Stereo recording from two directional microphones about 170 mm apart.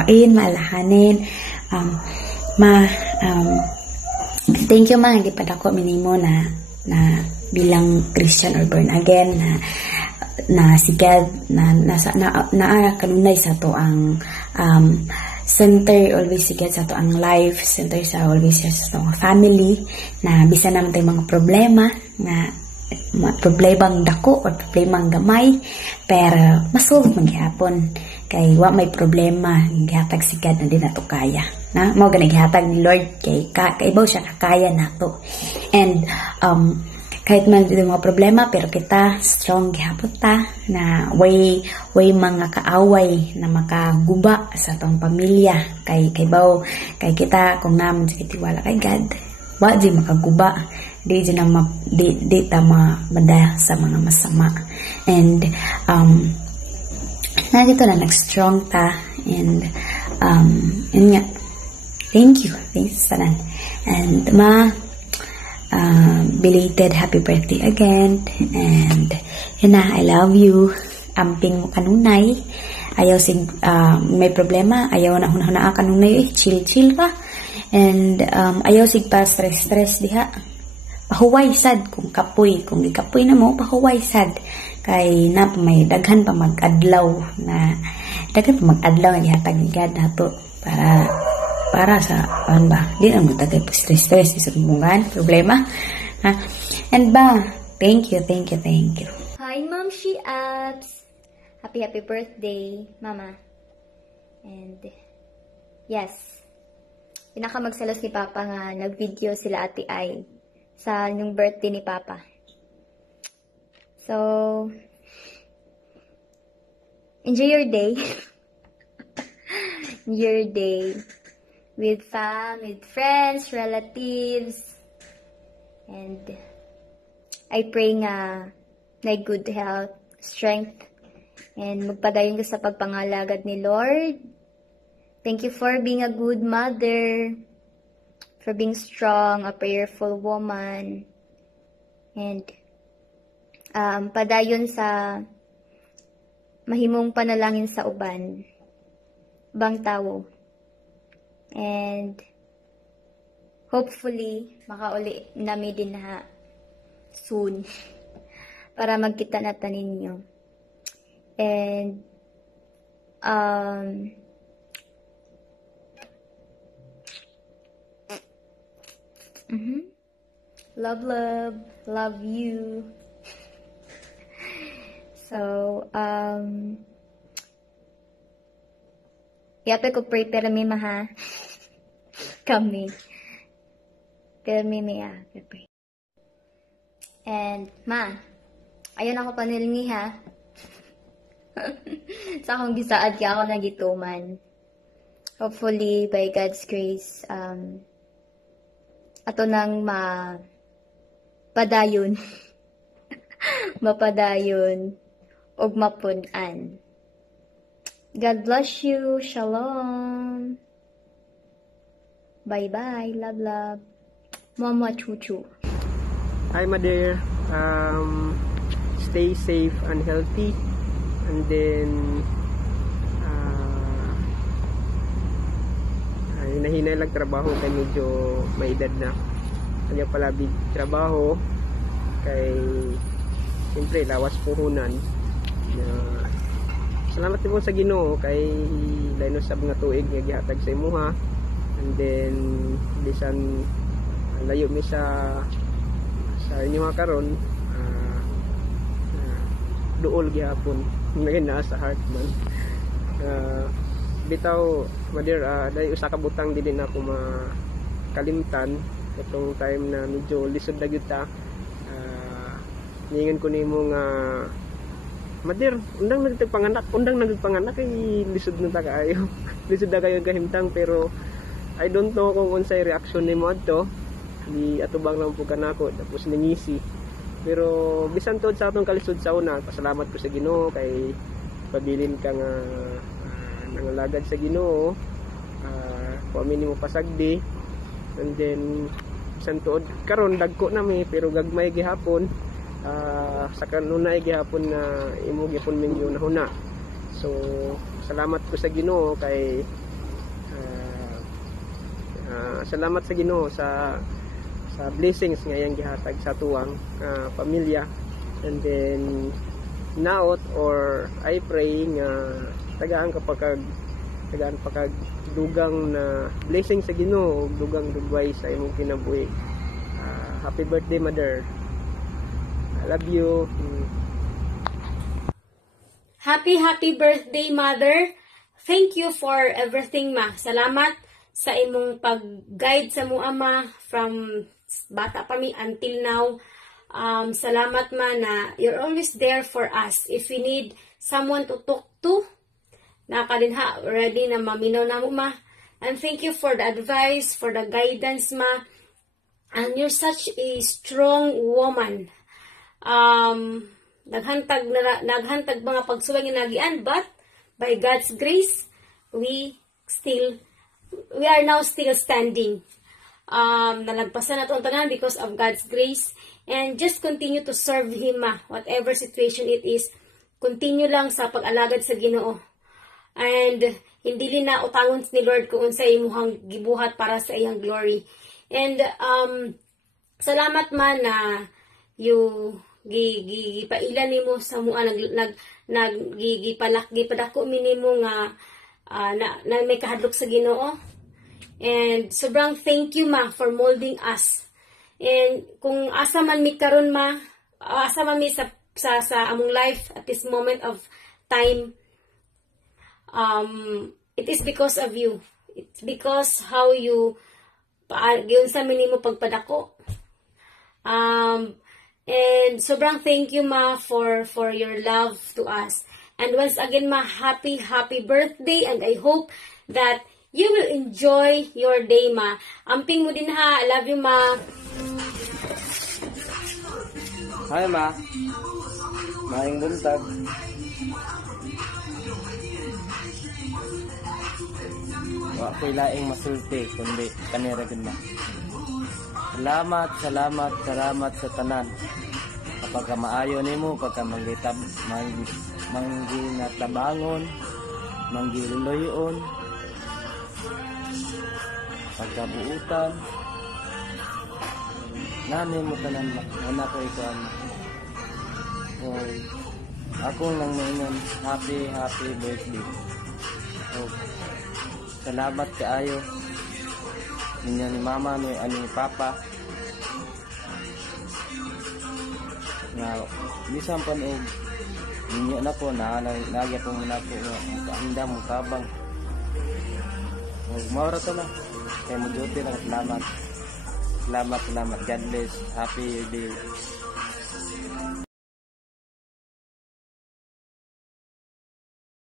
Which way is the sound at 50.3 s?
15° right (ahead or behind).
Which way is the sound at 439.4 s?
10° left (ahead or behind).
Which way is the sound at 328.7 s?
15° right (ahead or behind).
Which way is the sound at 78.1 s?
5° right (ahead or behind).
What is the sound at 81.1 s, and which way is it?
A woman's voice, centre (ahead or behind).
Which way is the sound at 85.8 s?
10° right (ahead or behind).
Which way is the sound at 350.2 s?
15° right (ahead or behind).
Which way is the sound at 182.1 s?
10° left (ahead or behind).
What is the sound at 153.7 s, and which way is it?
A woman's voice, 5° left (ahead or behind).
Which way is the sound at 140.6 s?
5° left (ahead or behind).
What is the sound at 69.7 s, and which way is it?
A woman's voice, centre (ahead or behind).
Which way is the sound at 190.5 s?
Centre (ahead or behind).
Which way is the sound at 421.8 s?
15° right (ahead or behind).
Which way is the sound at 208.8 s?
5° left (ahead or behind).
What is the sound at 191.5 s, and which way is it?
A woman's voice, centre (ahead or behind).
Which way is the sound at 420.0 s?
15° right (ahead or behind).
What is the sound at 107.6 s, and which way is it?
A woman's voice, 10° left (ahead or behind).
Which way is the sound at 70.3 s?
Centre (ahead or behind).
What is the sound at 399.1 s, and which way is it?
Speech, 15° right (ahead or behind).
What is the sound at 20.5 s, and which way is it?
Speech, 10° right (ahead or behind).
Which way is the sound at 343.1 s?
10° right (ahead or behind).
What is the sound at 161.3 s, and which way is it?
A woman's voice, 10° left (ahead or behind).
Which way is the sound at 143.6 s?
5° left (ahead or behind).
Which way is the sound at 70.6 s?
10° right (ahead or behind).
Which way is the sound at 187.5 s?
Centre (ahead or behind).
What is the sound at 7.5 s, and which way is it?
Speech, 10° right (ahead or behind).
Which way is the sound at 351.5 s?
15° right (ahead or behind).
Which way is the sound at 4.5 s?
15° right (ahead or behind).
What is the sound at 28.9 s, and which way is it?
A woman's voice, 10° right (ahead or behind).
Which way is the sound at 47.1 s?
10° right (ahead or behind).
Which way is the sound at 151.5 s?
10° left (ahead or behind).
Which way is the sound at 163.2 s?
10° left (ahead or behind).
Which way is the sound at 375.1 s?
15° right (ahead or behind).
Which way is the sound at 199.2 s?
Centre (ahead or behind).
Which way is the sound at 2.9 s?
50° left (ahead or behind).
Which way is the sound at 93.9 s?
5° right (ahead or behind).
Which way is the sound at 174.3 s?
Centre (ahead or behind).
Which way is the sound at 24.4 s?
10° right (ahead or behind).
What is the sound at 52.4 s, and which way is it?
A woman's voice, 10° right (ahead or behind).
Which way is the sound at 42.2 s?
10° right (ahead or behind).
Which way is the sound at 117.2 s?
5° left (ahead or behind).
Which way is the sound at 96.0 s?
10° right (ahead or behind).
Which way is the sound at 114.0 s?
10° left (ahead or behind).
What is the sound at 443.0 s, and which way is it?
Speech, 5° left (ahead or behind).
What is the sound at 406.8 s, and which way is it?
Speech, 10° right (ahead or behind).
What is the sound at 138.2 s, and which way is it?
Speech, 5° left (ahead or behind).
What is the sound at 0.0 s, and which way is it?
Speech, 10° right (ahead or behind).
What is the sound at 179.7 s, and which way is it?
A woman's voice, 5° left (ahead or behind).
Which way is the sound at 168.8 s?
10° left (ahead or behind).